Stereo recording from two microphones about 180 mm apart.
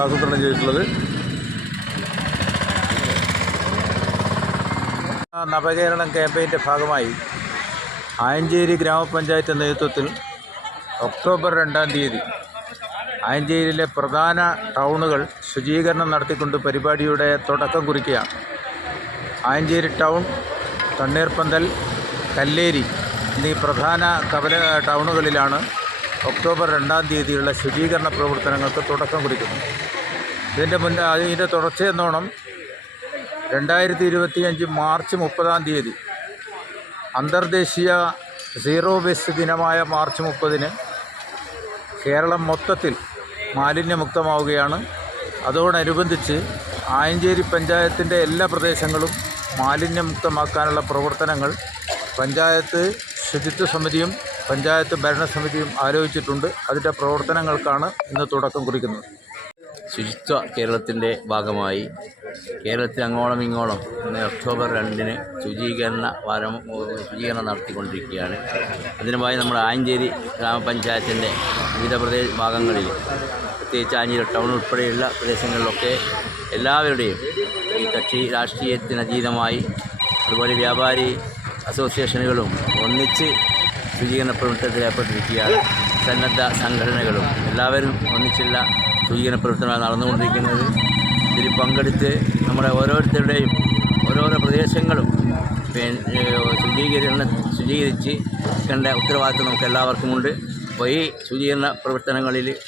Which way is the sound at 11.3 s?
10° right (ahead or behind).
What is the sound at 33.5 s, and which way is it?
Speech, 5° right (ahead or behind).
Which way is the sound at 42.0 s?
5° right (ahead or behind).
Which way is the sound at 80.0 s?
15° left (ahead or behind).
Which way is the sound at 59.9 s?
5° right (ahead or behind).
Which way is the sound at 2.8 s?
90° right.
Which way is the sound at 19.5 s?
5° right (ahead or behind).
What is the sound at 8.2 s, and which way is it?
A man's voice, 10° right (ahead or behind).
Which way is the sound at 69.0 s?
5° right (ahead or behind).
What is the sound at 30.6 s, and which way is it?
Speech, 10° right (ahead or behind).